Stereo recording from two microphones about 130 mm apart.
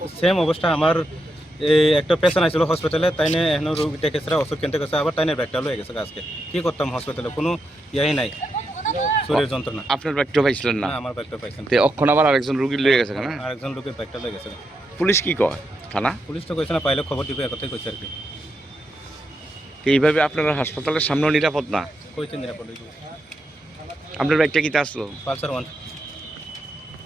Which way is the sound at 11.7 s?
10° right (ahead or behind).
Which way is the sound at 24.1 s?
Centre (ahead or behind).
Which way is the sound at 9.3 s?
Centre (ahead or behind).